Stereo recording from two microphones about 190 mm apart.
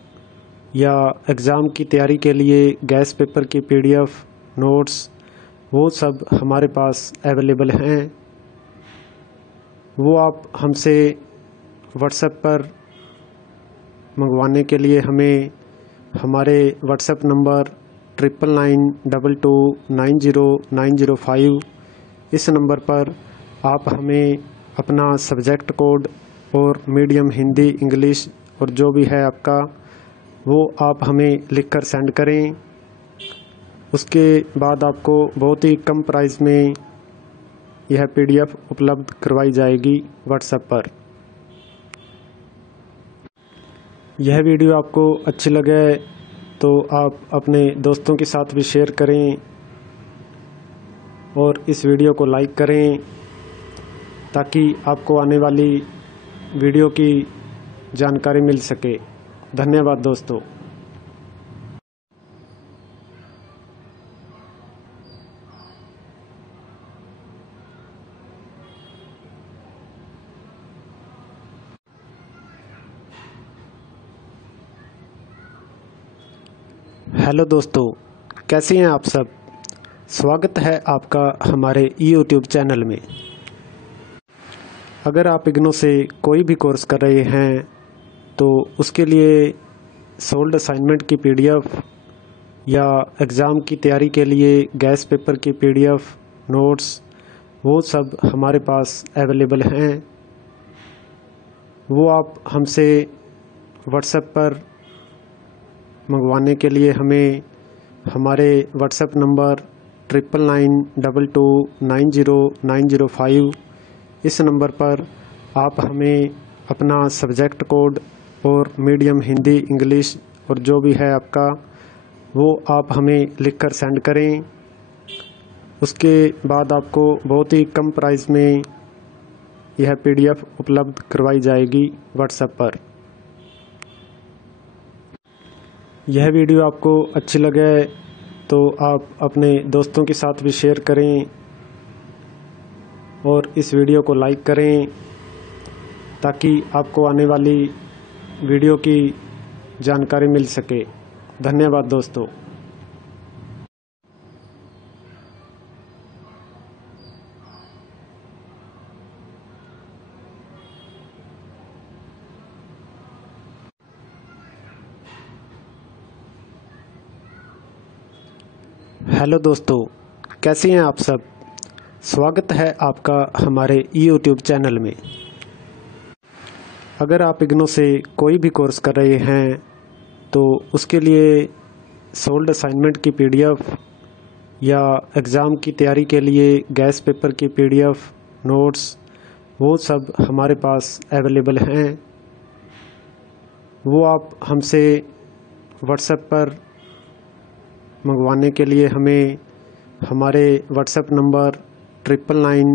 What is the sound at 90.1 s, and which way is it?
Speech, 50° left (ahead or behind).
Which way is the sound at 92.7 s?
50° left (ahead or behind).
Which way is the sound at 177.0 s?
60° left (ahead or behind).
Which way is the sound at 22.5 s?
50° left (ahead or behind).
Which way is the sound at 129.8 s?
55° left (ahead or behind).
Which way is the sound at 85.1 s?
55° left (ahead or behind).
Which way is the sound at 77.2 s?
55° left (ahead or behind).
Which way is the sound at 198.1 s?
50° left (ahead or behind).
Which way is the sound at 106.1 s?
45° left (ahead or behind).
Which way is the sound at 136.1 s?
50° left (ahead or behind).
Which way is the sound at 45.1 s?
50° left (ahead or behind).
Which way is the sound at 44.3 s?
45° left (ahead or behind).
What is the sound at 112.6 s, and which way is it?
Speech, 50° left (ahead or behind).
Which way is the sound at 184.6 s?
55° left (ahead or behind).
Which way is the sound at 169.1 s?
55° left (ahead or behind).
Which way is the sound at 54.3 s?
45° left (ahead or behind).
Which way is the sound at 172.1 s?
55° left (ahead or behind).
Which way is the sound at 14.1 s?
45° left (ahead or behind).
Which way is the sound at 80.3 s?
55° left (ahead or behind).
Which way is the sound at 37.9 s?
55° left (ahead or behind).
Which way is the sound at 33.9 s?
50° left (ahead or behind).